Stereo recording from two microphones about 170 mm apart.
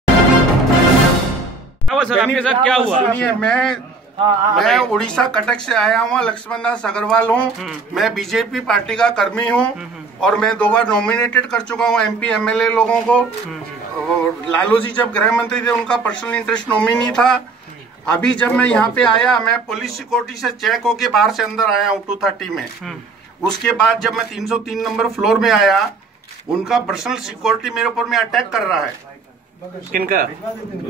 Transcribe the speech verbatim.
Sir आपके साथ क्या हुआ? सुनिए, मैं मैं उड़ीसा कटक से आया हूँ, लक्ष्मण दास अग्रवाल हूँ। मैं बीजेपी पार्टी का कर्मी हूँ और मैं दो बार नॉमिनेटेड कर चुका हूँ एमपी एमएलए लोगों को। लालू जी जब गृह मंत्री थे उनका पर्सनल इंटरेस्ट नॉमिनी था। अभी जब मैं यहाँ पे आया, मैं पुलिस सिक्योरिटी से चेक होके बाहर से अंदर आया हूँ टू थर्टी में। उसके बाद जब मैं तीन सौ तीन नंबर फ्लोर में आया, उनका पर्सनल सिक्योरिटी मेरे ऊपर में अटैक कर रहा है। किनका?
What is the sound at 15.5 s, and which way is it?
Speech, 5° left (ahead or behind).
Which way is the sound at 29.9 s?
55° right (ahead or behind).